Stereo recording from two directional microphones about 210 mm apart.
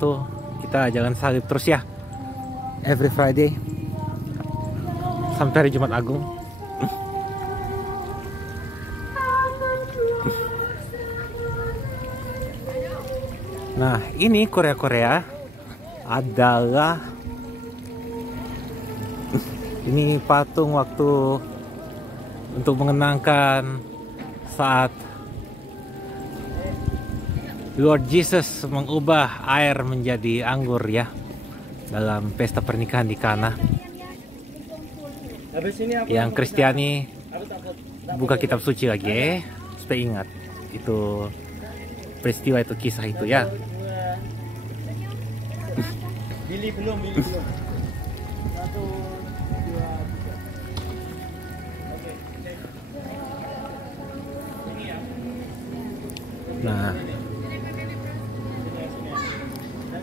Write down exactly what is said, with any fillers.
Tuh, kita jalan salib terus ya. Every Friday sampai hari Jumat Agung. Nah, ini Korea-Korea adalah ini patung waktu untuk mengenangkan saat Lord Jesus mengubah air menjadi anggur ya, dalam pesta pernikahan di Kana. Yang Kristiani buka kitab suci lagi eh, supaya ingat itu peristiwa itu, kisah itu ya. Bili belum, bili belum. Satu, dua, tiga. Oke. Ini ya. Nah.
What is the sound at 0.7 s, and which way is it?
Speech, 5° left (ahead or behind).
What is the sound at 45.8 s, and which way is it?
Speech, 5° left (ahead or behind).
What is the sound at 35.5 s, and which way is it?
Speech, 50° right (ahead or behind).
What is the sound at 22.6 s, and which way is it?
Speech, 10° left (ahead or behind).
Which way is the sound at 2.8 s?
15° left (ahead or behind).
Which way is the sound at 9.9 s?
25° left (ahead or behind).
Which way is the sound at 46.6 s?
35° right (ahead or behind).